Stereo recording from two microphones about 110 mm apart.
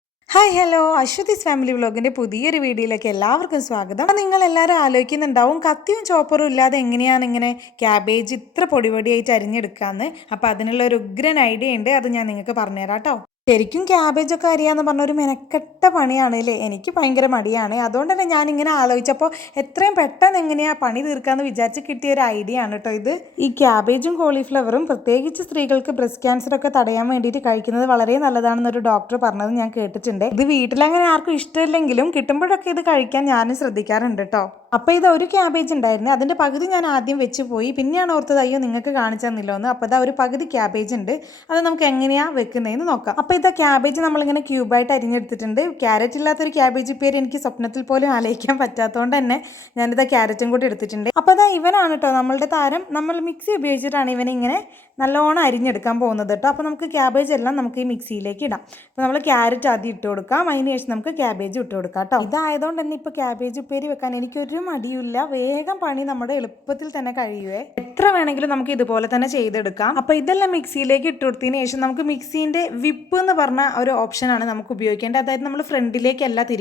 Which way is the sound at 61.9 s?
30° left (ahead or behind).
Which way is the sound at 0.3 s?
35° left (ahead or behind).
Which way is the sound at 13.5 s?
45° left (ahead or behind).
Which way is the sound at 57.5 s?
20° left (ahead or behind).